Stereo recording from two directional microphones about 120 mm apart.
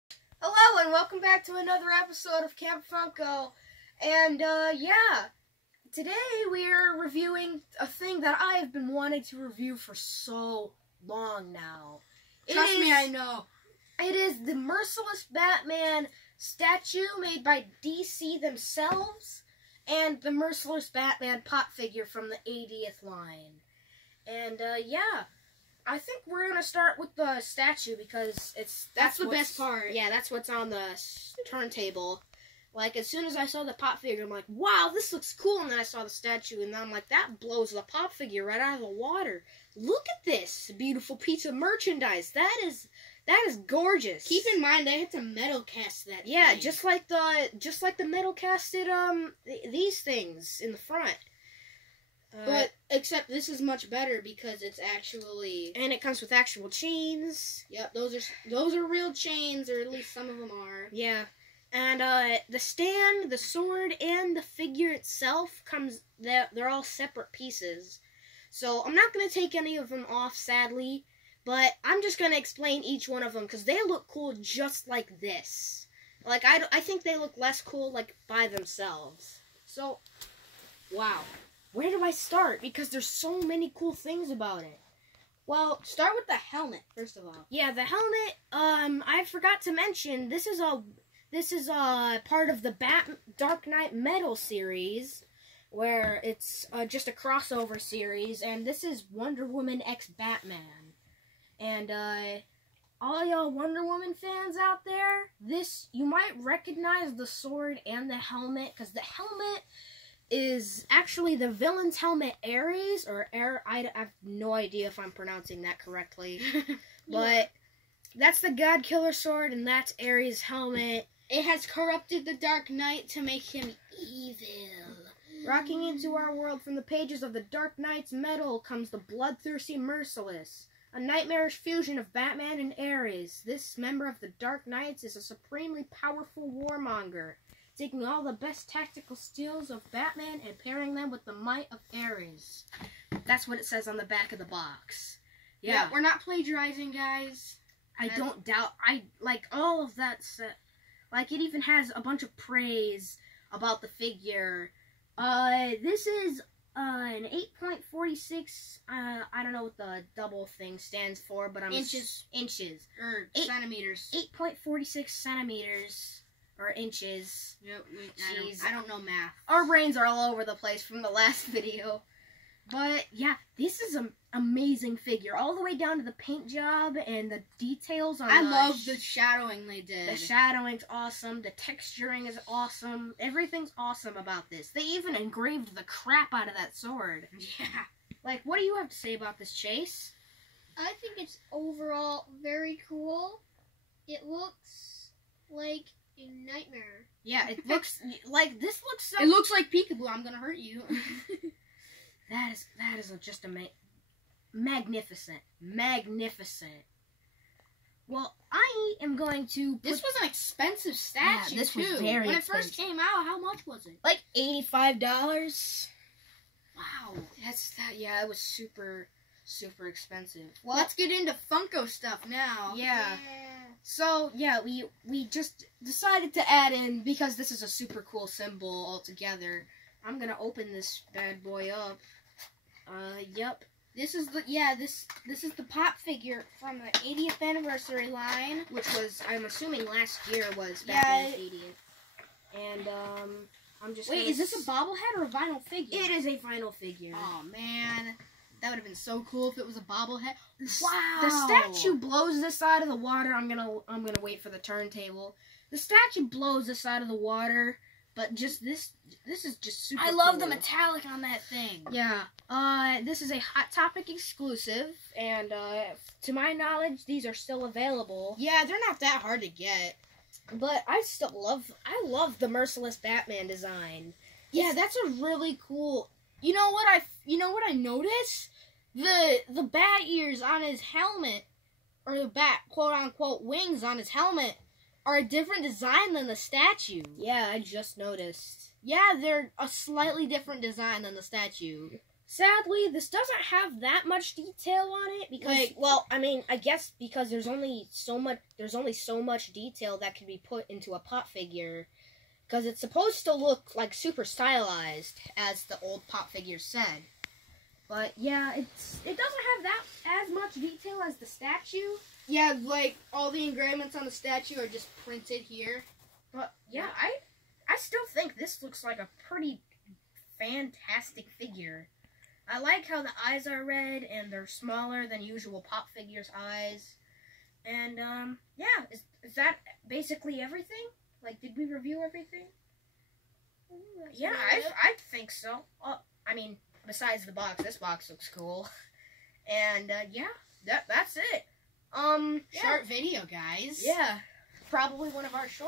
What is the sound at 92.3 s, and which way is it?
Speech, 70° right (ahead or behind).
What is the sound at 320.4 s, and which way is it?
Speech, 25° right (ahead or behind).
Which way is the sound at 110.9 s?
70° right (ahead or behind).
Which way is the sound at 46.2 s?
55° right (ahead or behind).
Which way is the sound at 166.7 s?
45° right (ahead or behind).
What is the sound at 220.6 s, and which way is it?
Speech, 30° right (ahead or behind).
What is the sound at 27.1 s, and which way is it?
A woman's voice, 40° right (ahead or behind).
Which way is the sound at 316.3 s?
30° right (ahead or behind).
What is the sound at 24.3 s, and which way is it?
Speech, 40° right (ahead or behind).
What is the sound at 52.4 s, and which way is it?
A woman's voice, 45° right (ahead or behind).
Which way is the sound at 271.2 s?
50° right (ahead or behind).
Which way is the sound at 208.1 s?
45° right (ahead or behind).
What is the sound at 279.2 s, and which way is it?
A woman's voice, 50° right (ahead or behind).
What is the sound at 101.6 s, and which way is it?
Speech, 40° right (ahead or behind).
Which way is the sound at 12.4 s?
35° right (ahead or behind).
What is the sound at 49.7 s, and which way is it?
A woman's voice, 75° right (ahead or behind).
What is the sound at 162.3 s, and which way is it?
A woman's voice, 45° right (ahead or behind).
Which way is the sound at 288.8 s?
45° right (ahead or behind).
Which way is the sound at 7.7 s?
35° right (ahead or behind).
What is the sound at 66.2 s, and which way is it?
Speech, 55° right (ahead or behind).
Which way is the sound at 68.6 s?
60° right (ahead or behind).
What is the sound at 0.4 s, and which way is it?
A woman's voice, 35° right (ahead or behind).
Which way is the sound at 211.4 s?
40° right (ahead or behind).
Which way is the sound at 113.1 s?
50° right (ahead or behind).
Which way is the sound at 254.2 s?
45° right (ahead or behind).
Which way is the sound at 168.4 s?
40° right (ahead or behind).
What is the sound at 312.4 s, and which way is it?
A woman's voice, 40° right (ahead or behind).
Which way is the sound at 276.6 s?
45° right (ahead or behind).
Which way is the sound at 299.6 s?
65° right (ahead or behind).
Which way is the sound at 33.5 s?
55° right (ahead or behind).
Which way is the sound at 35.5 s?
60° right (ahead or behind).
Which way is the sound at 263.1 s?
55° right (ahead or behind).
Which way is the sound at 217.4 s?
40° right (ahead or behind).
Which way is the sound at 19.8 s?
45° right (ahead or behind).